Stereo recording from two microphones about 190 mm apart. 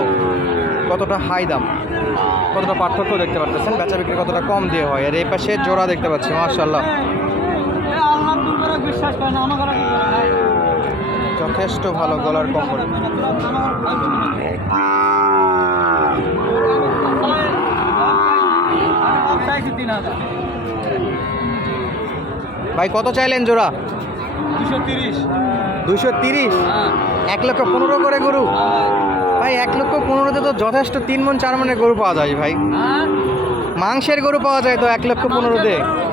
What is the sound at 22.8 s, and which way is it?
A man's voice, 5° left (ahead or behind).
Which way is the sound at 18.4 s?
20° left (ahead or behind).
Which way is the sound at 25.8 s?
20° right (ahead or behind).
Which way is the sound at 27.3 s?
Centre (ahead or behind).